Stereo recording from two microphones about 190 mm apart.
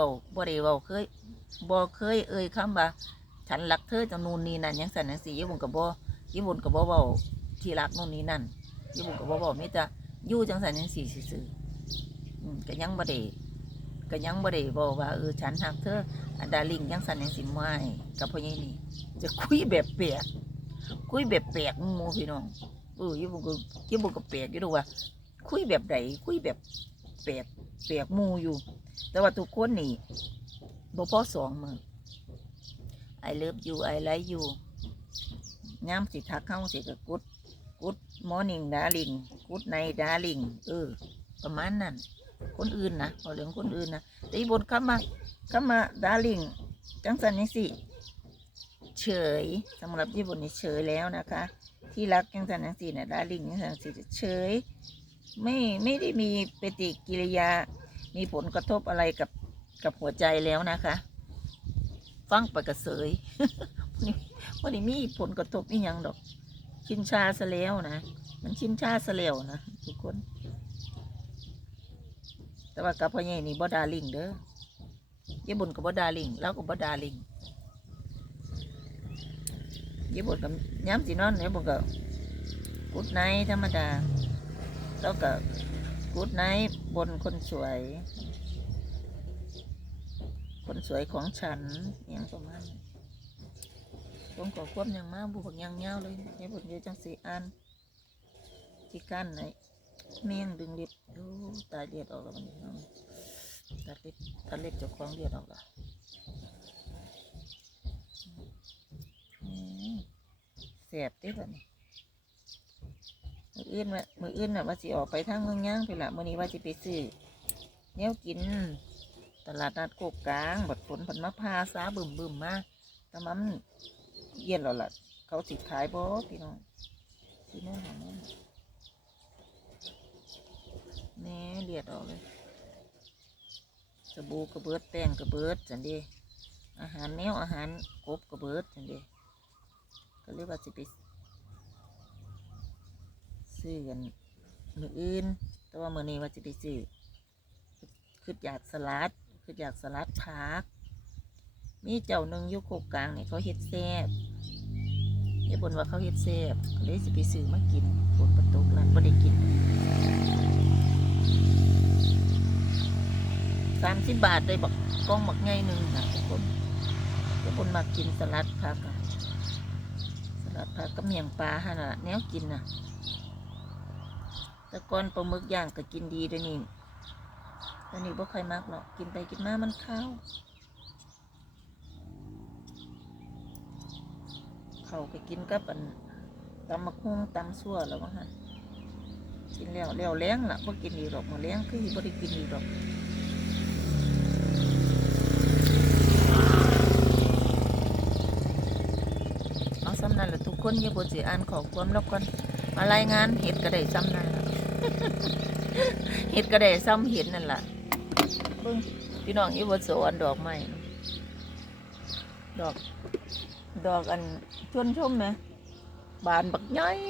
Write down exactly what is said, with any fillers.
บ่ได้เว้าเคยบ่เคยเอ่ยคำว่าฉันรักเธอจังนู่นนี่นั่นยังสั่นจังซี่ญี่ปุ่นก็บ่ญี่ปุ่นก็บ่เว้าที่รักนู่นนี่นั่นญี่ปุ่นก็บ่เว้ามีแต่อยู่จังสั่นจังซี่ซื่อๆอืมก็ยังบ่ได้ก็ยังบ่ได้บอกว่าเออฉันรักเธออันดาริ่งยังสั่นจังซี่ไม่กับพ่อใหญ่นี่จะคุยแบบแปลกคุยแบบแปลกหมู่พี่น้องเออญี่ปุ่นก็ญี่ปุ่นก็แปลกอยู่ดูว่าคุยแบบใดคุยแบบแปลกแปลกหมู่อยู่แต่ว่าทุกคนนี่บ่พอสองมื้อ I love you I like you ย้ำสิทักเข้าสิก็ good good morning darling good night darling เออประมาณนั้นคนอื่นนะพอเรื่องคนอื่นนะแต่อีบนคำมาคำมา darling จังสันนี่สิเฉยสำหรับญี่ปุ่นนี่เฉยแล้วนะคะที่รักจังสันจังสิเนี่ย darling จังสันสิเฉยไม่ไม่ได้มีปฏิกิริยามีผลกระทบอะไรกับกับหัวใจแล้วนะคะฟังไปกระเสยนี่ว่านี่มีผลกระทบอีกอย่างดอกชินชาซะแล้วนะมันชินชาซะแล้วนะทุกคนแต่ว่ากับพ่อใหญ่นี่บ่ดาริ่งเด้อญี่ปุ่นกับบ่ดาริ่งแล้วก็บ่ดาริ่งญี่ปุ่นกับย้ำสีนอนญี่ปุ่นกับกุดไนท์ธรรมดาแล้วก็กุดไนท์บนคนสวยคนสวยของฉันอย่างประมาณต้องขอควบยังมากบุกยังเงาเลยญี่ปุ่นเยอะจังสีอันที่กั้นไหนเมี่ยงดึงเล็บดูตาเลียดออกแล้วมันตัดเล็บตัดเล็บจากคล้องเลียดออกแล้วแสบด้วยแบบนี้มืออื่นมามืออื่นน่ะว่าสิออกไปทางเมืองย่างไปละมื้อนี้ว่าสิไปซื้อแนวกินตลาดนัดโคกกลางบัดฝนผันมะพร้าวซาบึมบึมมาแต่มันเย็นแล้วล่ะเขาสิขายบ่พี่น้องที่โน่นของโน่นแน่เลียดออกเลยสบู่กระเบิดแป้งกระเบิดจันดีอาหารแนวอาหารกบกระเบิดจันดีก็เรียกว่าสิไปซื้อกันมืออื่นแต่ว่ามื้อนี้ว่าจะไปซื้อคืออยากสลัดคืออยากสลัดผักมีเจ้าหนึ่งอยู่โคกกลางเนี่ยเขาเฮ็ดแซ่บอย่าบ่นว่าเขาเฮ็ดแซ่บเลยสิไปซื้อมากินฝนตกแล้วบ่ได้กินสามสิบบาทเลยบอกกล้องหมักไงหนึ่งนะทุกคนอย่าบ่นมากินสลัดผักสลัดผักกับเมี่ยงปลาฮะน่ะแนวกินน่ะแต่ก่อนปลาหมึกย่างก็กินดีด้วยนี่ตอนนี้บ่ค่อยมากหรอกกินไปกินมามันข้าวเขาไปกินกับอันตำมะฮุ่งตำซั่วแล้วมั้งฮะกินแล้วแล้วแล้งล่ะบ่กินอีกหรอกมื้อแล้งคือบ่ได้กินอีกหรอกเอาซ้ำนั่นแหละทุกคนอย่าบ่สิอ่านข้อความแล้วก่อนมารายงานเห็ดก็ได้ซ้ำนั่นเห็ดก็ได้ซ้ำเห็ดนั่นแหละเบิ่งพี่น้องอีวัดโสอันดอกไม้ดอกดอกอันชวนชมไหมบานบักใหญ่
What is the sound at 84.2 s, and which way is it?
Vehicle, 50° left (ahead or behind).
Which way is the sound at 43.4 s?
Centre (ahead or behind).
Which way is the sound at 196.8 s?
20° left (ahead or behind).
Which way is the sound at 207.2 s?
5° left (ahead or behind).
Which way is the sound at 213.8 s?
5° left (ahead or behind).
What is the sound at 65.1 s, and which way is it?
Speech, 5° left (ahead or behind).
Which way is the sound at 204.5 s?
55° left (ahead or behind).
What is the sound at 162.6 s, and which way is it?
Speech, 15° left (ahead or behind).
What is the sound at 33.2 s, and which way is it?
Speech, 5° left (ahead or behind).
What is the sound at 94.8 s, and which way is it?
Speech, centre (ahead or behind).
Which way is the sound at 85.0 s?
5° left (ahead or behind).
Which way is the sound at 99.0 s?
5° left (ahead or behind).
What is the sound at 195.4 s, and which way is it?
Vehicle, 70° right (ahead or behind).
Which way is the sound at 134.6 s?
5° left (ahead or behind).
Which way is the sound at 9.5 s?
10° left (ahead or behind).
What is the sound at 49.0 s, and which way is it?
Speech, 5° left (ahead or behind).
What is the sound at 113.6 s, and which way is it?
Speech, 5° left (ahead or behind).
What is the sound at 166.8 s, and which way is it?
Vehicle, centre (ahead or behind).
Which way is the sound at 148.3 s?
5° left (ahead or behind).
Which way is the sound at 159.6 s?
60° left (ahead or behind).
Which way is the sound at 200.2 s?
5° left (ahead or behind).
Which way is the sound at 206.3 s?
5° left (ahead or behind).